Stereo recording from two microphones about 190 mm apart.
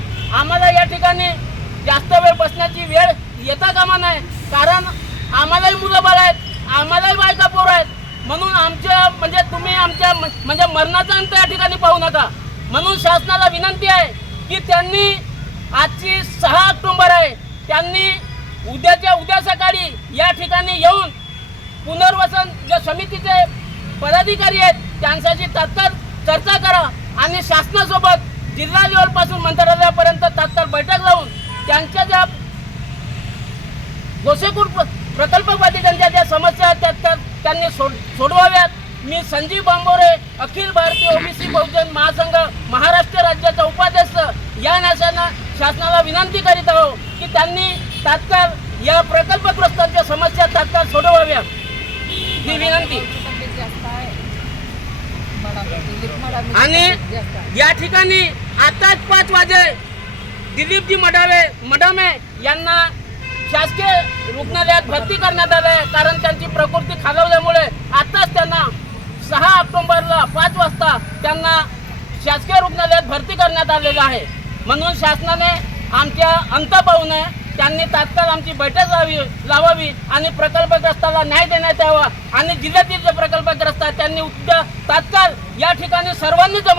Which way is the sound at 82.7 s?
10° right (ahead or behind).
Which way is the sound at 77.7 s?
35° right (ahead or behind).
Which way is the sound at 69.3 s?
10° right (ahead or behind).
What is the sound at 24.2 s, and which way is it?
Speech, 35° right (ahead or behind).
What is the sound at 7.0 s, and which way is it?
Speech, 35° right (ahead or behind).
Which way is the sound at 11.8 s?
10° right (ahead or behind).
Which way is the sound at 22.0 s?
10° right (ahead or behind).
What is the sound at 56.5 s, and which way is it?
A man's voice, 60° right (ahead or behind).